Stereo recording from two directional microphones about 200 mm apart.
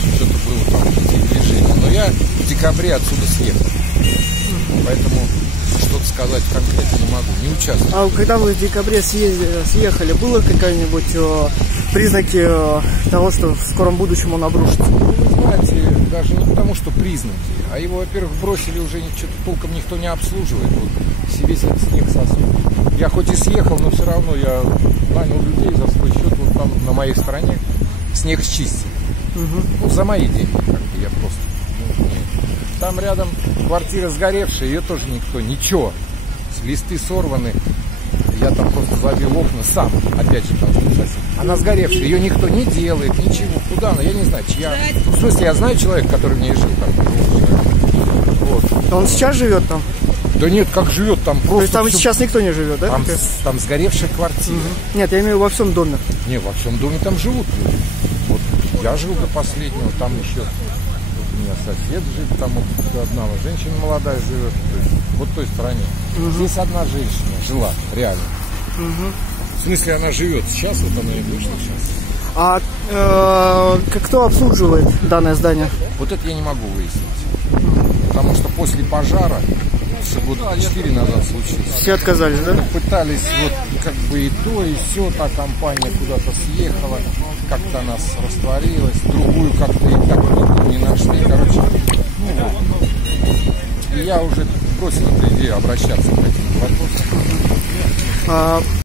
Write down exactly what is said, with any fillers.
что-то было там, движение. Но я в декабре отсюда съехал. Поэтому что-то сказать конкретно не могу, не участвую. А когда вы в декабре съехали, было какие-нибудь э, признаки э, того, что в скором будущем он обрушится? Ну, вы знаете, даже не потому, что признаки, а его, во-первых, бросили уже, что-то толком никто не обслуживает. Вот, весь этот снег сосуд. Я хоть и съехал, но все равно я нанял людей за свой счет, вот там на моей стороне снег счистили. Угу. Ну, за мои деньги, как бы я просто. Ну, там рядом квартира сгоревшая, ее тоже никто, ничего. Листы сорваны. Я там просто забил окна сам, опять же, потому что сосед. Она сгоревшая, ее никто не делает, ничего. Куда она, я не знаю, чья. В смысле, я знаю человека, который в ней жил там. Вот. Он сейчас живет там? Да нет, как живет там просто. То есть там все... сейчас никто не живет, да? Там, там сгоревшая квартира. Угу. Нет, я имею в виду во всем доме. Не, во всем доме там живут люди. Вот я жил до последнего, там еще у меня сосед живет, там одна женщина молодая живет, то есть, вот в той стороне. Угу. Здесь одна женщина жила, реально. Угу. В смысле, она живет сейчас, вот она и вышла сейчас. А э, кто обслуживает данное здание? Вот это я не могу выяснить. Потому что после пожара, года четыре назад случилось. Все отказались, да? Пытались, вот, как бы и то, и все, та компания куда-то съехала, как-то нас растворилась, другую как-то и так не нашли, короче. Ну, и я уже бросил эту идею обращаться к этим вопросам. А...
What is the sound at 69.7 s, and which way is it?
Speech, 55° right (ahead or behind).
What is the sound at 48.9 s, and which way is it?
Speech, centre (ahead or behind).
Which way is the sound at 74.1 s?
15° right (ahead or behind).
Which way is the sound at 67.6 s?
30° right (ahead or behind).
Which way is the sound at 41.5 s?
10° right (ahead or behind).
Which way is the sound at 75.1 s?
Centre (ahead or behind).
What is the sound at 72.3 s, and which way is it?
Speech, 15° left (ahead or behind).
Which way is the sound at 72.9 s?
Centre (ahead or behind).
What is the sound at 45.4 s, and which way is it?
Speech, centre (ahead or behind).